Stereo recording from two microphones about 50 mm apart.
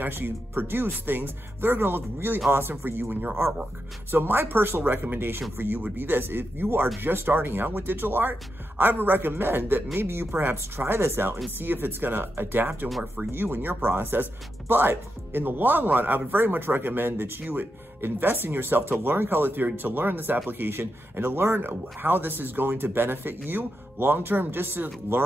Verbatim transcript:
actually produce things that are going to look really awesome for you in your artwork. So my personal recommendation for you would be this. If you are just starting out with digital art, I would recommend that maybe you perhaps try this out and see if it's going to adapt and work for you in your process. But in the long run, I would very much recommend that you would invest in yourself to learn color theory, to learn this application, and to learn how this is going to benefit you long-term, just to learn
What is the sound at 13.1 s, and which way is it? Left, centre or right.
Speech, right.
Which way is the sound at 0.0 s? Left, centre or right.
Right.